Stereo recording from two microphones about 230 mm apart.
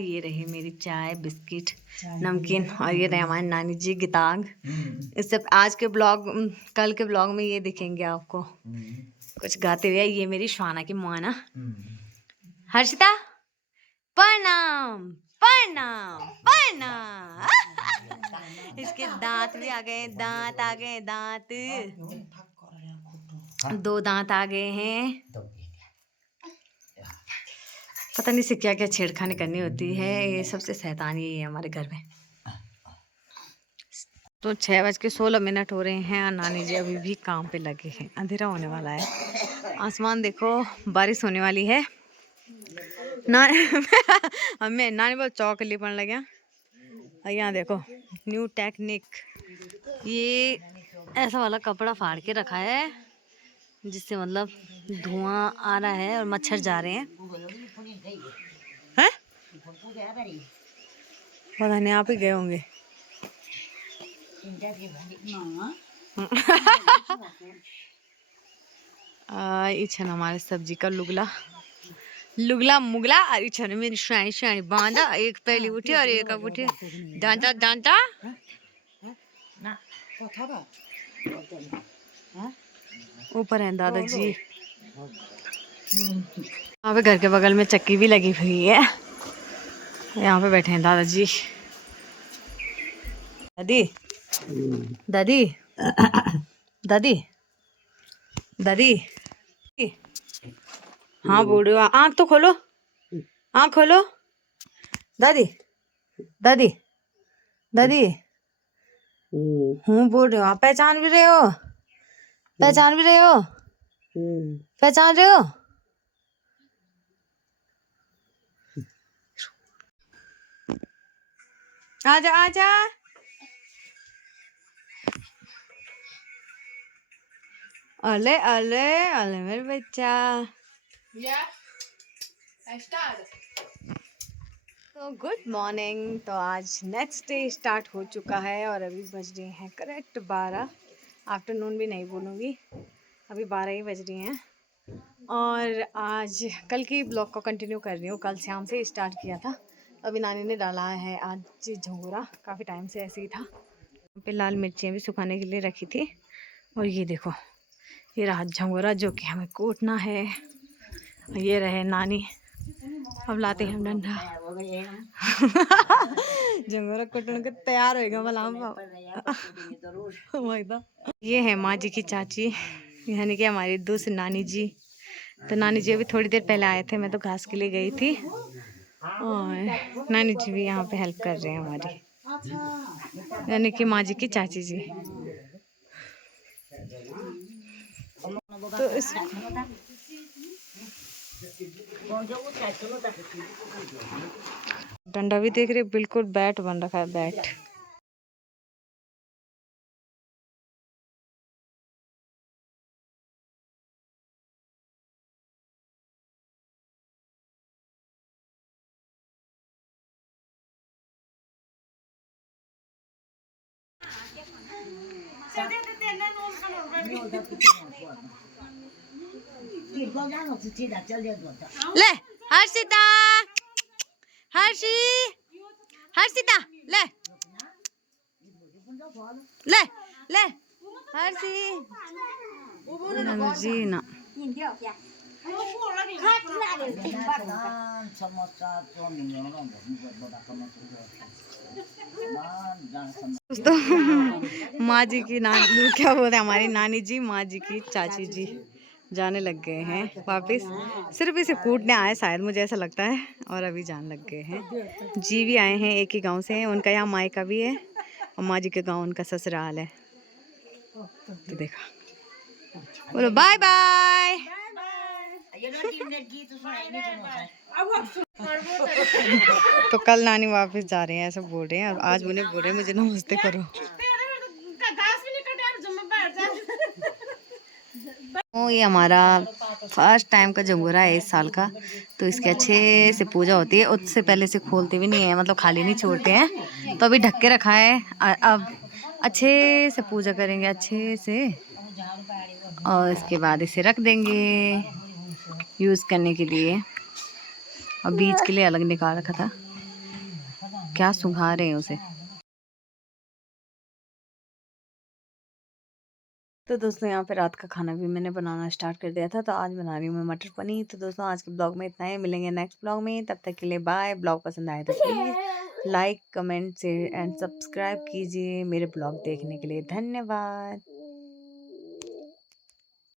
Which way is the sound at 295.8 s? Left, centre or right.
Right.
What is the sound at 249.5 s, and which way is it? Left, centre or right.
Speech, centre.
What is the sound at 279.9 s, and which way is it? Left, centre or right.
Speech, centre.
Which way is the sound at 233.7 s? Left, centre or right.
Centre.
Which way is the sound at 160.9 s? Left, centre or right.
Centre.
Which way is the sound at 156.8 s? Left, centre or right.
Centre.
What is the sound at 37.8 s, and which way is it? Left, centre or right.
Speech, centre.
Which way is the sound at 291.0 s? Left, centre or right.
Centre.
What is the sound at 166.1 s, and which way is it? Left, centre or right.
A woman's voice, left.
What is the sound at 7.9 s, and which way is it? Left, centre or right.
A woman's voice, right.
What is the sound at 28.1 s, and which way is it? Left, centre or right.
Speech, centre.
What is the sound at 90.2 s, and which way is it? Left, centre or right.
Speech, right.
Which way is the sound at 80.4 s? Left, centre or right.
Left.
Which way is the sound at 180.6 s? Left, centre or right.
Centre.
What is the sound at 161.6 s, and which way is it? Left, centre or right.
Speech, centre.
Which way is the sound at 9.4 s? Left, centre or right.
Centre.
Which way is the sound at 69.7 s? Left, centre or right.
Centre.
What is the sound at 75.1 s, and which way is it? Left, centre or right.
Speech, right.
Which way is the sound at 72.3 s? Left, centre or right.
Right.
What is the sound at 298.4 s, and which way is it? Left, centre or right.
Speech, right.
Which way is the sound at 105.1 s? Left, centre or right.
Centre.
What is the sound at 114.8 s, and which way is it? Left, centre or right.
Speech, centre.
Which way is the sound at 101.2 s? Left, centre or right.
Centre.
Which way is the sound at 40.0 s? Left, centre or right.
Centre.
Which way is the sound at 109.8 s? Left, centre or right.
Centre.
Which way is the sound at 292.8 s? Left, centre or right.
Right.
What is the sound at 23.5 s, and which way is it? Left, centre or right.
Speech, centre.